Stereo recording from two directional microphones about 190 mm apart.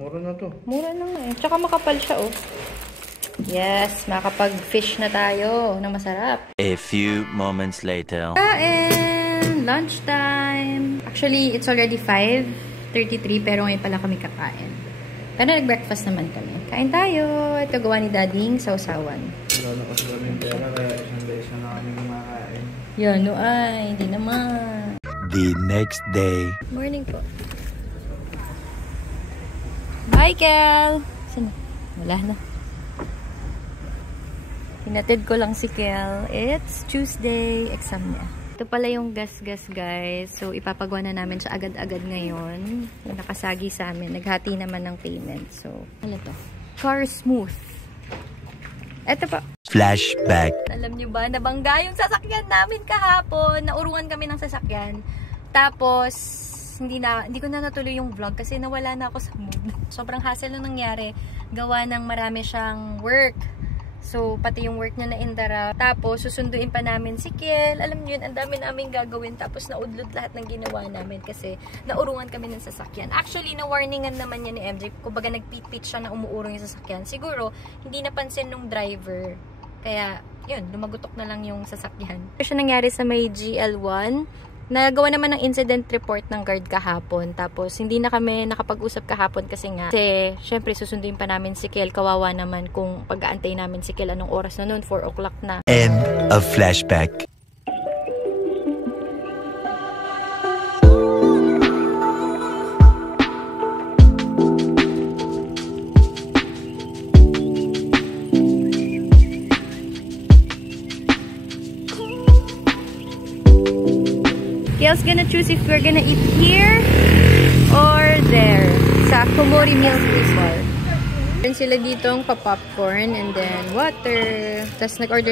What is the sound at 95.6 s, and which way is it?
Speech, centre (ahead or behind).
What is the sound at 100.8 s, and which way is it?
Music, centre (ahead or behind).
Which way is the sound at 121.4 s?
15° left (ahead or behind).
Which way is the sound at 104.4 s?
Centre (ahead or behind).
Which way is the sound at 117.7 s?
10° left (ahead or behind).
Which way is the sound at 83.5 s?
25° left (ahead or behind).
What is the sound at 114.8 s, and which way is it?
Speech, 10° left (ahead or behind).